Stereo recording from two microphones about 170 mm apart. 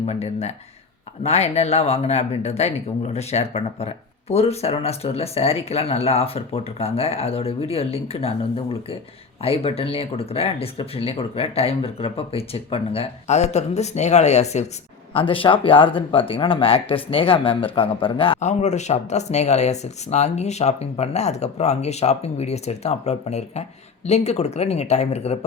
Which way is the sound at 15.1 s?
30° left (ahead or behind).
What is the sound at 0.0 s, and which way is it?
Speech, 40° left (ahead or behind).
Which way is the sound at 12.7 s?
35° left (ahead or behind).